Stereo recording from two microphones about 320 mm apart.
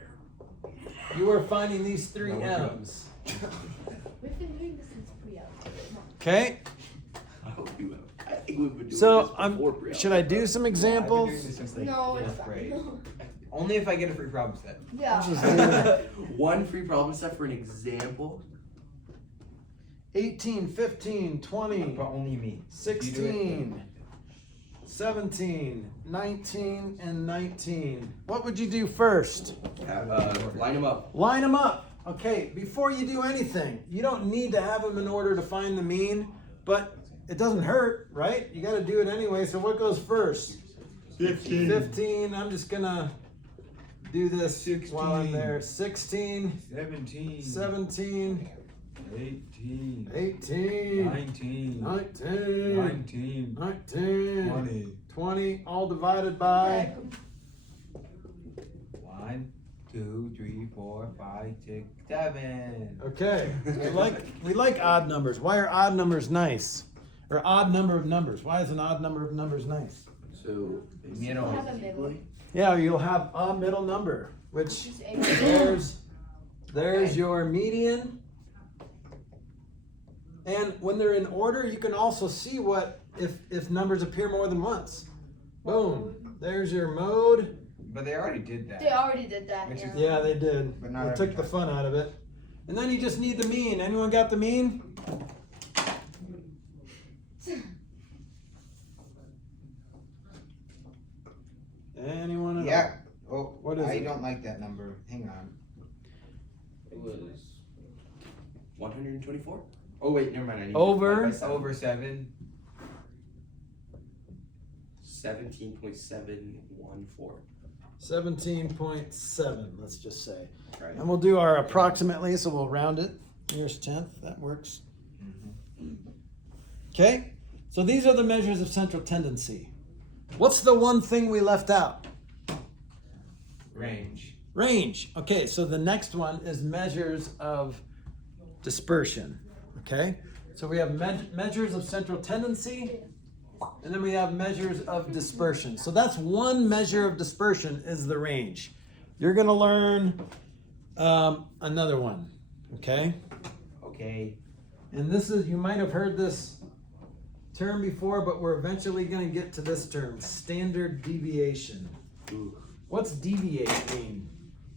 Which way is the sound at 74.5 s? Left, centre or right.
Centre.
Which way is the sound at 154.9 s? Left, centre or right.
Centre.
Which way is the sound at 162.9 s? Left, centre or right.
Centre.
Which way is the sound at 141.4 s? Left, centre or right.
Centre.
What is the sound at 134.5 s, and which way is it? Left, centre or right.
A man's voice, centre.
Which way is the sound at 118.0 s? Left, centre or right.
Centre.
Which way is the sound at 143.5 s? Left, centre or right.
Centre.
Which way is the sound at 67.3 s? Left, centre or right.
Centre.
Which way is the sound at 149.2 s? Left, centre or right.
Centre.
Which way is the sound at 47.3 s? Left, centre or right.
Centre.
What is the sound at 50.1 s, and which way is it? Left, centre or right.
A man's voice, centre.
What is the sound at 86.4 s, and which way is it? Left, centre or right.
A man's voice, centre.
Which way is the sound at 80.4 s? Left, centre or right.
Centre.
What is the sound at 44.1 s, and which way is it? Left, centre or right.
Speech, centre.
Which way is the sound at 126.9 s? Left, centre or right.
Right.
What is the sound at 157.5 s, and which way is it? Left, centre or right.
A man's voice, centre.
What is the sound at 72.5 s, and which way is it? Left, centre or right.
A man's voice, centre.